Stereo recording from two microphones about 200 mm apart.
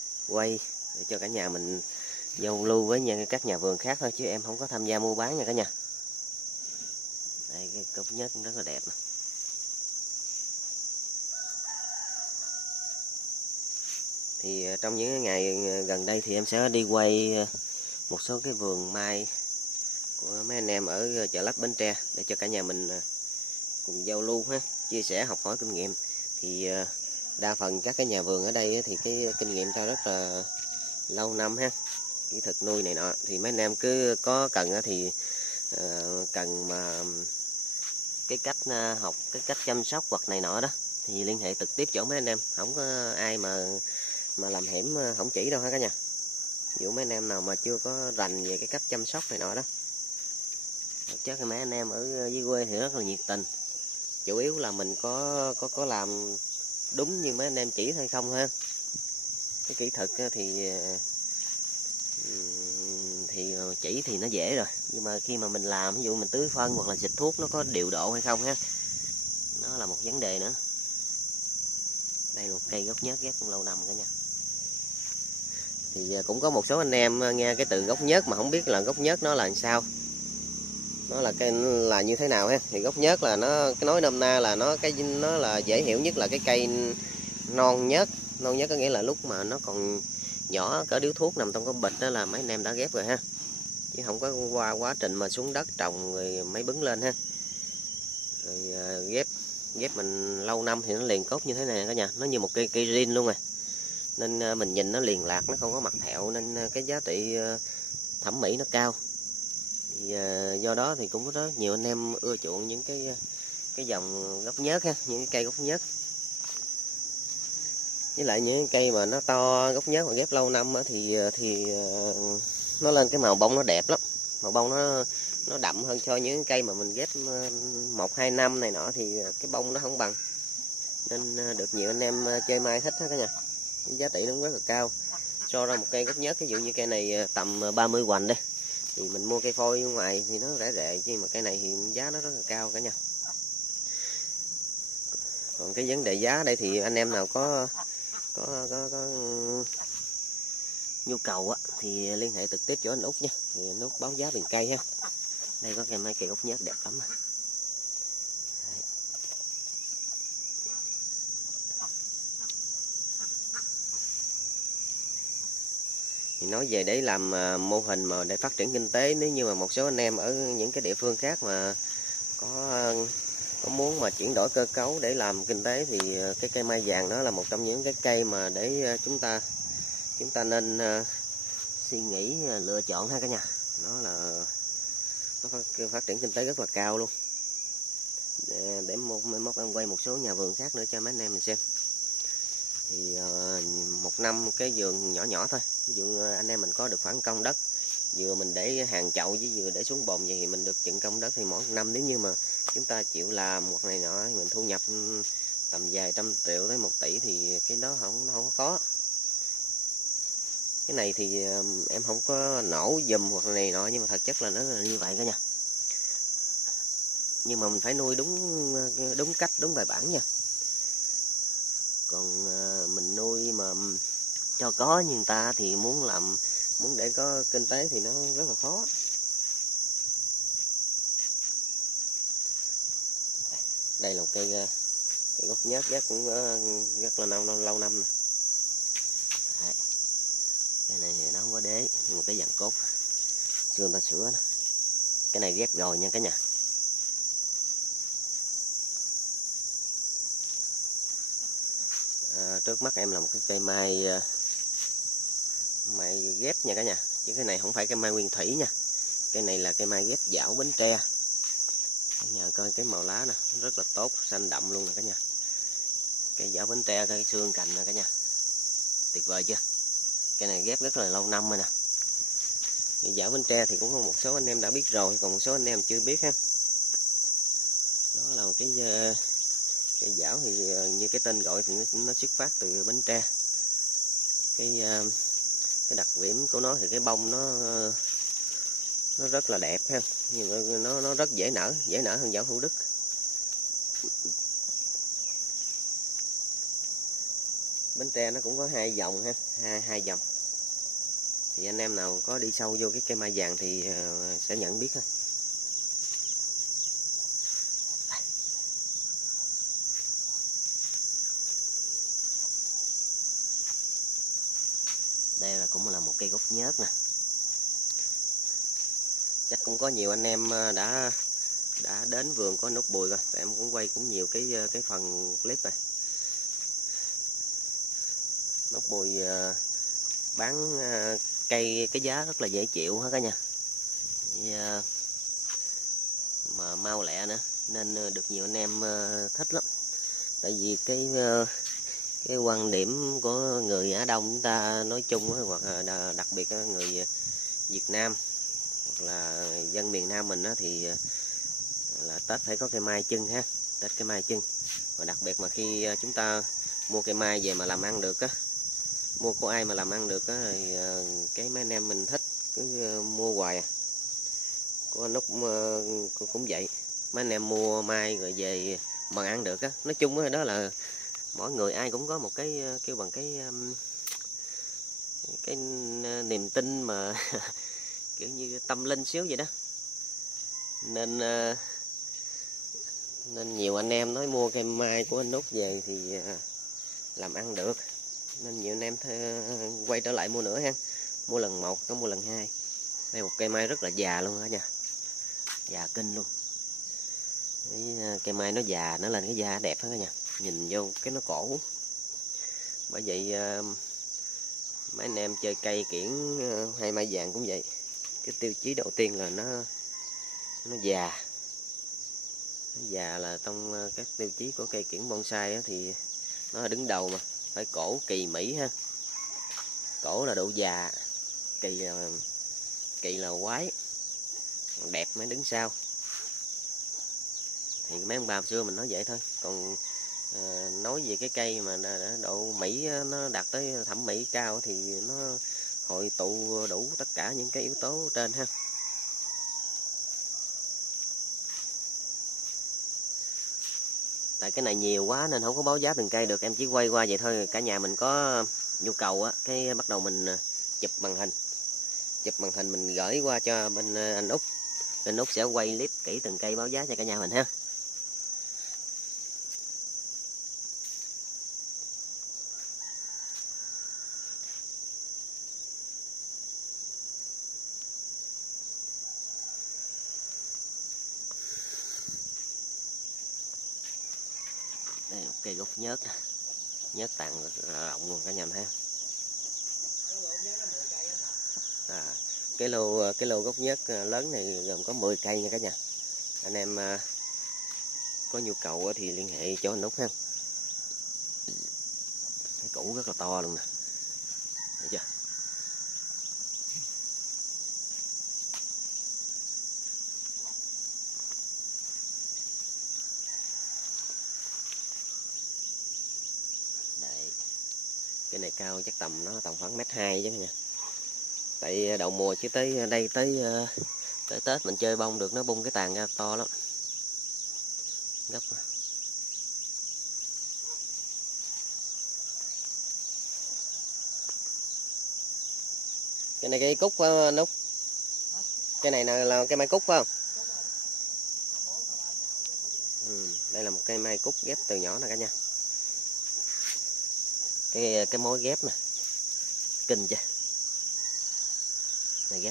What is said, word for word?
quay để cho cả nhà mình giao lưu với nhà các nhà vườn khác thôi, chứ em không có tham gia mua bán nha cả nhà. Đây cái cúc nhất cũng rất là đẹp nè. Thì trong những ngày gần đây thì em sẽ đi quay một số cái vườn mai của mấy anh em ở chợ Lách Bến Tre để cho cả nhà mình cùng giao lưu ha, chia sẻ học hỏi kinh nghiệm. Thì đa phần các cái nhà vườn ở đây thì cái kinh nghiệm ta rất là lâu năm ha, kỹ thuật nuôi này nọ. Thì mấy anh em cứ có cần thì cần mà cái cách học, cái cách chăm sóc hoặc này nọ đó thì liên hệ trực tiếp chỗ mấy anh em, không có ai mà mà làm hiểm không chỉ đâu ha cả nhà. Dù mấy anh em nào mà chưa có rành về cái cách chăm sóc này nọ đó, chắc là mấy anh em ở dưới quê thì rất là nhiệt tình, chủ yếu là mình có có có làm đúng như mấy anh em chỉ hay không ha. Cái kỹ thuật thì thì chỉ thì nó dễ rồi, nhưng mà khi mà mình làm, ví dụ mình tưới phân hoặc là xịt thuốc nó có điều độ hay không ha, nó là một vấn đề nữa. Đây là một cây gốc nhớt ghép cũng lâu năm cả nhà. Thì cũng có một số anh em nghe cái từ gốc nhớt mà không biết là gốc nhớt nó là làm sao, nó là cái là như thế nào ha. Thì gốc nhớt là nó cái nói nôm na là nó cái nó là dễ hiểu nhất là cái cây non nhớt. Non nhớt có nghĩa là lúc mà nó còn nhỏ cỡ điếu thuốc nằm trong cái bịch đó là mấy anh em đã ghép rồi ha, chứ không có qua quá trình mà xuống đất trồng rồi mấy bứng lên ha. Rồi ghép ghép mình lâu năm thì nó liền cốt như thế này cả nhà, nó như một cây cây rin luôn rồi, nên mình nhìn nó liền lạc, nó không có mặt thẹo, nên cái giá trị thẩm mỹ nó cao. Thì do đó thì cũng có rất nhiều anh em ưa chuộng những cái cái dòng gốc nhớt ha, những cái cây gốc nhớt. Với lại những cây mà nó to gốc nhớt mà ghép lâu năm thì thì nó lên cái màu bông nó đẹp lắm, màu bông nó nó đậm hơn so những cây mà mình ghép một hai năm này nọ thì cái bông nó không bằng, nên được nhiều anh em chơi mai thích hết cả nhà. Cái giá trị nó cũng rất là cao. So ra một cây gốc nhớt, ví dụ như cây này tầm ba mươi hoành đây thì mình mua cây phôi ngoài thì nó rẻ rẻ, chứ mà cây này thì giá nó rất là cao cả nhà. Còn cái vấn đề giá đây thì anh em nào có có có, có nhu cầu á thì liên hệ trực tiếp chỗ anh Út nha, thì anh Út báo giá tiền cây ha. Đây có cây mấy cây gốc nhớt đẹp lắm à. Thì nói về để làm mô hình mà để phát triển kinh tế, nếu như mà một số anh em ở những cái địa phương khác mà có có muốn mà chuyển đổi cơ cấu để làm kinh tế thì cái cây mai vàng đó là một trong những cái cây mà để chúng ta chúng ta nên uh, suy nghĩ lựa chọn ha cả nhà. Nó là nó phát, phát triển kinh tế rất là cao luôn. Để, để một mốt em quay một số nhà vườn khác nữa cho mấy anh em mình xem. Thì uh, một năm cái vườn nhỏ nhỏ thôi, ví dụ anh em mình có được khoảng công đất, vừa mình để hàng chậu với vừa để xuống bồn vậy thì mình được chừng công đất, thì mỗi năm nếu như mà chúng ta chịu làm hoặc này nọ mình thu nhập tầm vài trăm triệu tới một tỷ thì cái đó không nó không có khó. Cái này thì em không có nổ dùm hoặc này nọ, nhưng mà thật chất là nó là như vậy cả nhà. Nhưng mà mình phải nuôi đúng đúng cách, đúng bài bản nha. Còn mình nuôi mà cho có như người ta thì muốn làm muốn để có kinh tế thì nó rất là khó. Đây là một cây, cây gốc nhớt rất cũng rất là lâu lâu năm nè. Cái này thì nó không có đế, nhưng mà cái dạng cốt xưa người ta sửa nè. Cái này ghép rồi nha cả nhà. À, trước mắt em là một cái cây mai mai ghép nha cả nhà, chứ cái này không phải cây mai nguyên thủy nha. Cây này là cây mai ghép dảo Bến Tre. Cả nhà coi cái màu lá nè, rất là tốt, xanh đậm luôn nè cả nhà. Cây dảo Bến Tre, cây xương cành nè cả nhà. Tuyệt vời chưa? Cây này ghép rất là lâu năm rồi nè. Cây dảo Bến Tre thì cũng có một số anh em đã biết rồi, còn một số anh em chưa biết ha. Đó là một cái cây dảo thì như cái tên gọi thì nó, nó xuất phát từ Bến Tre. Cái cái đặc điểm của nó thì cái bông nó Nó rất là đẹp ha, nhưng nó nó rất dễ nở, dễ nở hơn dảo Thủ Đức. Bến Tre nó cũng có hai dòng ha, hai hai dòng. Thì anh em nào có đi sâu vô cái cây mai vàng thì sẽ nhận biết ha. Đây là cũng là một cây gốc nhớt nè. Chắc cũng có nhiều anh em đã đã đến vườn có nút bùi rồi. Em cũng quay cũng nhiều cái cái phần clip này. Nút bùi bán cây cái giá rất là dễ chịu hết cả nhà. Mà mau lẹ nữa nên được nhiều anh em thích lắm. Tại vì cái cái quan điểm của người Á Đông chúng ta nói chung hoặc là đặc biệt người Việt Nam hoặc là dân miền Nam mình thì là Tết phải có cây mai chưng ha, Tết cây mai chưng. Và đặc biệt mà khi chúng ta mua cây mai về mà làm ăn được á, mua của ai mà làm ăn được á thì cái mấy anh em mình thích cứ mua hoài à. Có nút cũng vậy, mấy anh em mua mai rồi về mà ăn được á, nói chung đó là mỗi người ai cũng có một cái kêu bằng cái cái niềm tin mà kiểu như tâm linh xíu vậy đó. Nên nên nhiều anh em nói mua cây mai của anh Út về thì làm ăn được. Nên nhiều anh em quay trở lại mua nữa ha. Mua lần một, có mua lần hai. Đây một cây mai rất là già luôn hả nha. Già kinh luôn. Cái cây mai nó già, nó lên cái da đẹp hết nha. Nhìn vô cái nó cổ. Bởi vậy mấy anh em chơi cây kiển hay mai vàng cũng vậy. Cái tiêu chí đầu tiên là nó nó già. Nó già là trong các tiêu chí của cây kiển bonsai á, thì nó là đứng đầu mà. Phải cổ kỳ mỹ ha. Cổ là độ già, kỳ là kỳ là quái, đẹp mới đứng sau. Thì mấy ông bà xưa mình nói vậy thôi. Còn à, nói về cái cây mà độ mỹ nó đạt tới thẩm mỹ cao thì nó hội tụ đủ tất cả những cái yếu tố trên ha. Tại cái này nhiều quá nên không có báo giá từng cây được, em chỉ quay qua vậy thôi. Cả nhà mình có nhu cầu á, cái bắt đầu mình chụp màn hình, chụp màn hình mình gửi qua cho bên anh Út, anh Út sẽ quay clip kỹ từng cây báo giá cho cả nhà mình ha. Đây một cây gốc nhớt, nhớt tàn rộng luôn cả nhà mình thấy không? À, cái lô cái lô gốc nhớt lớn này gồm có mười cây nha cả nhà. Anh em có nhu cầu thì liên hệ cho anh Út ha. Cái củ rất là to luôn nè. Thấy chưa? Cái này cao chắc tầm nó tầm khoảng mét hai chứ nha. Tại đầu mùa chứ tới đây tới tới Tết mình chơi bông được nó bung cái tàn ra to lắm. Gấp. Cái này cây cúc phải không Út? Cái này là, là cây mai cúc phải không? Ừ, đây là một cây mai cúc ghép từ nhỏ nè cả nhà. Cái cái mối ghép nè, kinh chưa? Này ghép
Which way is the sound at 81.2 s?
15° right (ahead or behind).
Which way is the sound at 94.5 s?
5° right (ahead or behind).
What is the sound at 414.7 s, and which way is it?
Speech, 10° left (ahead or behind).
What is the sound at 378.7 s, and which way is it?
Speech, 5° right (ahead or behind).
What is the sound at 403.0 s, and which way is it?
Cricket, 5° left (ahead or behind).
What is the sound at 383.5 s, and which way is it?
Cricket, 5° right (ahead or behind).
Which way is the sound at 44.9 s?
10° left (ahead or behind).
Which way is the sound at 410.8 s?
Centre (ahead or behind).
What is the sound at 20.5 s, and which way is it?
Speech, 5° right (ahead or behind).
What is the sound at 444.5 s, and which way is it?
Speech, 10° left (ahead or behind).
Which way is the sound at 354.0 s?
10° left (ahead or behind).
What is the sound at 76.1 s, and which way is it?
Speech, 20° left (ahead or behind).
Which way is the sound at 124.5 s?
10° left (ahead or behind).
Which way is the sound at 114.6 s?
5° right (ahead or behind).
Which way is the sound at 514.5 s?
Centre (ahead or behind).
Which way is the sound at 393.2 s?
5° right (ahead or behind).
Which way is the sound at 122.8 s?
20° left (ahead or behind).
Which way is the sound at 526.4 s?
20° right (ahead or behind).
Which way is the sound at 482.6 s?
Centre (ahead or behind).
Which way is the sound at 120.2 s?
30° left (ahead or behind).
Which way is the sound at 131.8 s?
15° left (ahead or behind).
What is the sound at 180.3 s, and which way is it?
Speech, 10° right (ahead or behind).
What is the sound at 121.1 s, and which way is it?
Speech, 20° left (ahead or behind).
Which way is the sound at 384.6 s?
30° left (ahead or behind).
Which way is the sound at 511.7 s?
10° left (ahead or behind).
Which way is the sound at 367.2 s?
5° right (ahead or behind).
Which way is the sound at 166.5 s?
Centre (ahead or behind).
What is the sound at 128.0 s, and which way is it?
Speech, 10° left (ahead or behind).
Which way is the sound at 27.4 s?
20° right (ahead or behind).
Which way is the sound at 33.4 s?
5° right (ahead or behind).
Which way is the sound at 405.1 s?
5° left (ahead or behind).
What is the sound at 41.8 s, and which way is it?
Speech, centre (ahead or behind).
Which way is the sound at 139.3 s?
10° left (ahead or behind).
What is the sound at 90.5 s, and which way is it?
Speech, centre (ahead or behind).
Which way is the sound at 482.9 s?
15° right (ahead or behind).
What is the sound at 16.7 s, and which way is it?
Speech, 25° left (ahead or behind).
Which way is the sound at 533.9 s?
5° left (ahead or behind).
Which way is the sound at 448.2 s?
5° left (ahead or behind).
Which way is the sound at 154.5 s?
30° left (ahead or behind).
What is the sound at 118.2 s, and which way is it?
Speech, 15° left (ahead or behind).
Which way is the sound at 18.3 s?
15° left (ahead or behind).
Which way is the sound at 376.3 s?
5° right (ahead or behind).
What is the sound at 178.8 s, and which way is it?
Speech, 10° right (ahead or behind).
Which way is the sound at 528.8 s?
20° right (ahead or behind).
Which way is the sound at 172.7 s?
10° left (ahead or behind).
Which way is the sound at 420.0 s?
15° left (ahead or behind).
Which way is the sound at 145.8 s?
5° right (ahead or behind).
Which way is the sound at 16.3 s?
45° left (ahead or behind).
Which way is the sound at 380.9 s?
Centre (ahead or behind).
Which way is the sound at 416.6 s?
Centre (ahead or behind).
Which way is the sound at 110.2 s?
15° right (ahead or behind).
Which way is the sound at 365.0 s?
5° right (ahead or behind).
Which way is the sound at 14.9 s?
5° left (ahead or behind).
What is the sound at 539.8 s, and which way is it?
Cricket, 5° right (ahead or behind).